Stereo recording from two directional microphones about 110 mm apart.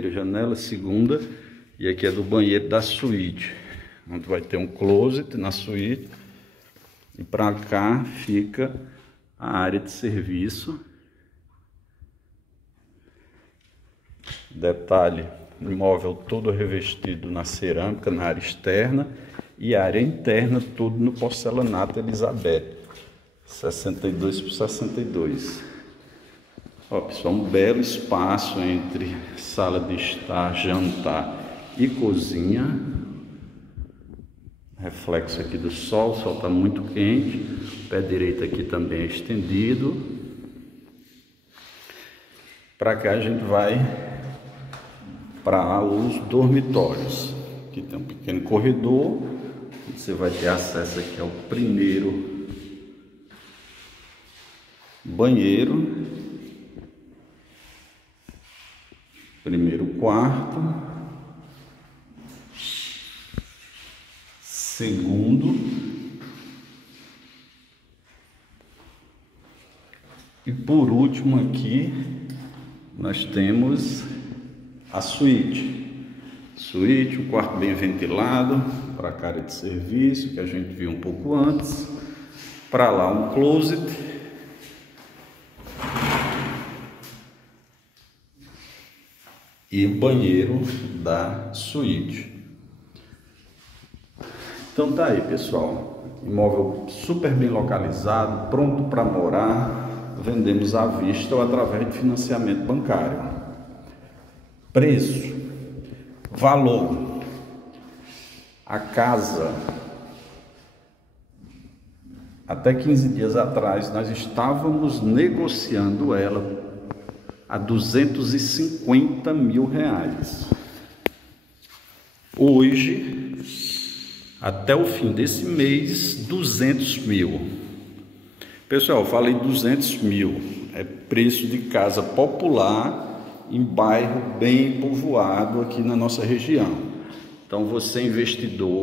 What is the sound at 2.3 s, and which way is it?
A man's voice, 25° right (ahead or behind).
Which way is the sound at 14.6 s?
20° right (ahead or behind).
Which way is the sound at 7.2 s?
15° left (ahead or behind).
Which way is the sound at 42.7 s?
20° right (ahead or behind).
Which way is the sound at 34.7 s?
25° right (ahead or behind).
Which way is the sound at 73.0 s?
35° right (ahead or behind).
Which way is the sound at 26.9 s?
5° right (ahead or behind).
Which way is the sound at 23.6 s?
35° right (ahead or behind).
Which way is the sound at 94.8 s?
10° right (ahead or behind).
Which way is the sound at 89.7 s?
5° right (ahead or behind).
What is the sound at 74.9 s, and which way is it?
A man's voice, 40° right (ahead or behind).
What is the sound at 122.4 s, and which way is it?
A man's voice, 15° right (ahead or behind).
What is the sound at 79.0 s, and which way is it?
Speech, 30° left (ahead or behind).